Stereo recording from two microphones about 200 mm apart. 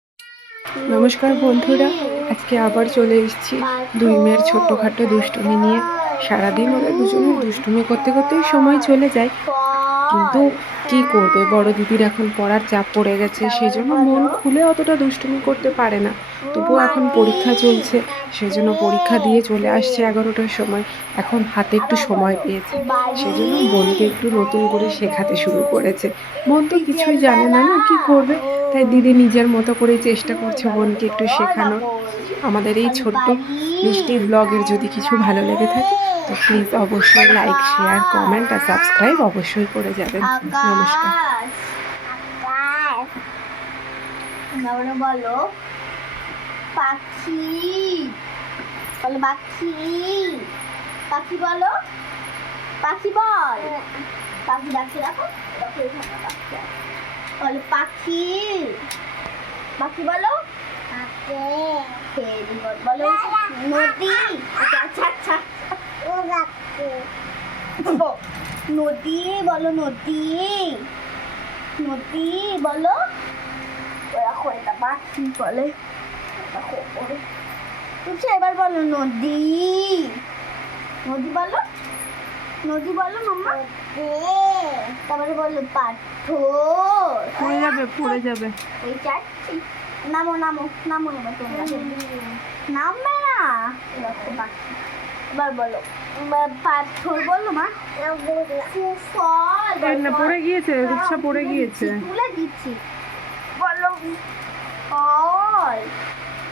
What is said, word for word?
নমস্কার বন্ধুরা, আজকে আবার চলে এসেছি দুই মেয়ের ছোট্টখাটো দুষ্টুমি নিয়ে। সারাদিন ওরা দুজনে দুষ্টুমি করতে করতেই সময় চলে যায়, কিন্তু কি করবে, বড় দিদির এখন পড়ার চাপ পড়ে গেছে, সেই জন্য মন খুলে অতটা দুষ্টুমি করতে পারে না। তবুও এখন পরীক্ষা চলছে, সেই জন্য পরীক্ষা দিয়ে চলে আসছে এগারোটার সময়, এখন হাতে একটু সময় পেয়েছে, সেই জন্য বোনকে একটু নতুন করে শেখাতে শুরু করেছে। বোন তো কিছুই জানে না না কি করবে, তাই দিদি নিজের মতো করে চেষ্টা করছে বোনকে একটু শেখানোর। আমাদের এই ছোট্ট মিষ্টি ব্লগের যদি কিছু ভালো লেগে থাকে তো প্লিজ অবশ্যই লাইক, শেয়ার, কমেন্ট আর সাবস্ক্রাইব অবশ্যই করে যাবেন। নমস্কার। বলো পাখি, বলো পাখি, পাখি বলো, পাখি বল, পাখি ডাকছে, রাখো বলো পাখি, পাখি বলো, বলো নদী, আচ্ছা আচ্ছা নদী বলো, নদী, নদী বলো, রাখো এটা পাখি বলে, বুঝছো? এবার বলো নদী, নদী বলো, নদী বলো মাম্মা, তারপরে বলো পাথর, পড়ে যাবে পড়ে যাবে ওই যাচ্ছি, নামো নামো নামো, এবার তোমরা নামবে না, রাখো পাখি। এবার বলো পাথর বলো মা, ফল পড়ে গিয়েছে, রিক্সা পড়ে গিয়েছে, তুলে দিচ্ছি, বলো ফল।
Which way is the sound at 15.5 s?
10° left (ahead or behind).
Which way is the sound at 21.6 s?
5° left (ahead or behind).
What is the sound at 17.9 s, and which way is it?
Speech, 10° right (ahead or behind).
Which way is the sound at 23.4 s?
10° left (ahead or behind).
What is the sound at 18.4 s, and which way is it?
A child's voice, 5° left (ahead or behind).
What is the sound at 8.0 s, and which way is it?
A child's voice, 5° right (ahead or behind).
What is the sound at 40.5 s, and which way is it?
Child singing, 20° left (ahead or behind).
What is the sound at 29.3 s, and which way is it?
A child's voice, 5° left (ahead or behind).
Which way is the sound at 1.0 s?
10° right (ahead or behind).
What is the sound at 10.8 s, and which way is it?
A child's voice, centre (ahead or behind).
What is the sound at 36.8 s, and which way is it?
Speech, centre (ahead or behind).